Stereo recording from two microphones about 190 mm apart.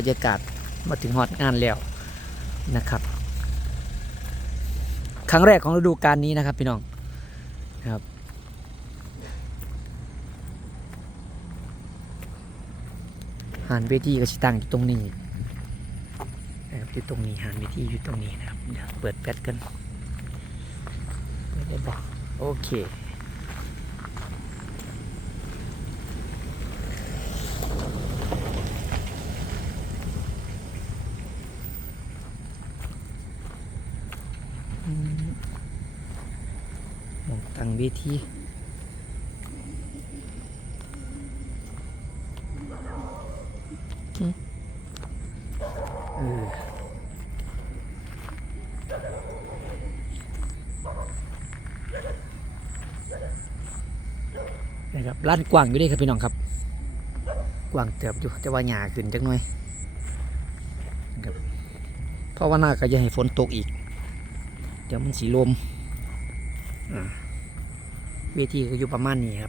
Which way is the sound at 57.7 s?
15° right (ahead or behind).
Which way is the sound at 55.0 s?
30° right (ahead or behind).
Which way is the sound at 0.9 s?
10° left (ahead or behind).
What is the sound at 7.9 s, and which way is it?
Speech, 5° left (ahead or behind).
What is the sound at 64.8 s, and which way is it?
Speech, 30° right (ahead or behind).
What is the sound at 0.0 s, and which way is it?
Speech, 20° left (ahead or behind).